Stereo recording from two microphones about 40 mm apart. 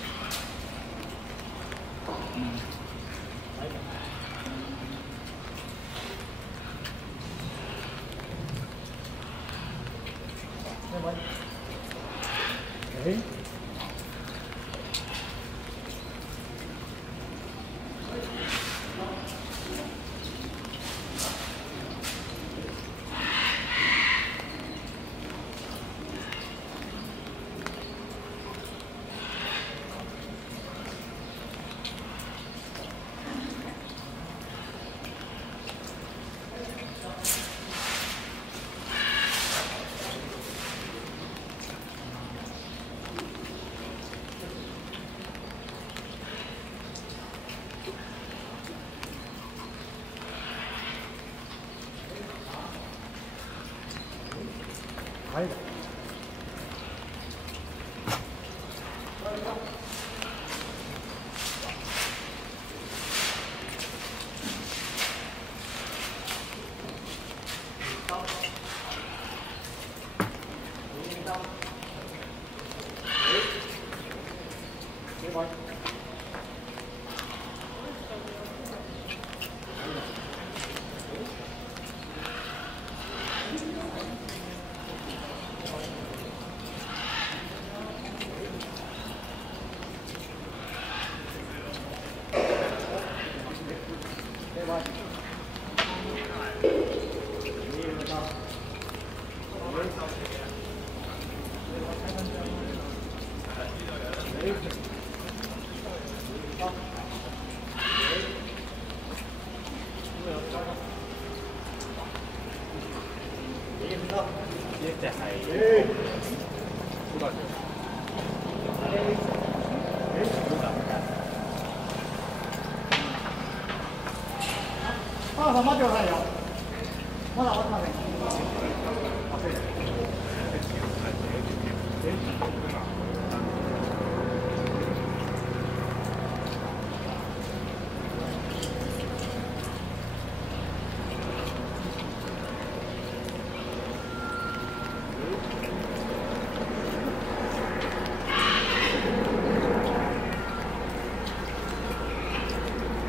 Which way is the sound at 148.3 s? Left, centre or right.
Left.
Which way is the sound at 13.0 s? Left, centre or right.
Left.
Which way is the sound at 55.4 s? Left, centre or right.
Left.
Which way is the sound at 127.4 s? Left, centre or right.
Centre.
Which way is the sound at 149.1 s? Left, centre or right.
Centre.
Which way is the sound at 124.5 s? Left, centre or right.
Centre.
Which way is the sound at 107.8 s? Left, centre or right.
Left.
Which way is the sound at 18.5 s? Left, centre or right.
Centre.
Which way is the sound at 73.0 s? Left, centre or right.
Left.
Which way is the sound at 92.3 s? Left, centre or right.
Centre.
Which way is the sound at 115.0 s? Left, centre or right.
Centre.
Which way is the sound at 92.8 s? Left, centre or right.
Left.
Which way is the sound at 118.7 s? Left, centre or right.
Centre.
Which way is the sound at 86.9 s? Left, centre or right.
Left.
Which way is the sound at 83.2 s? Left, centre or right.
Left.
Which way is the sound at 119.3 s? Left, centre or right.
Centre.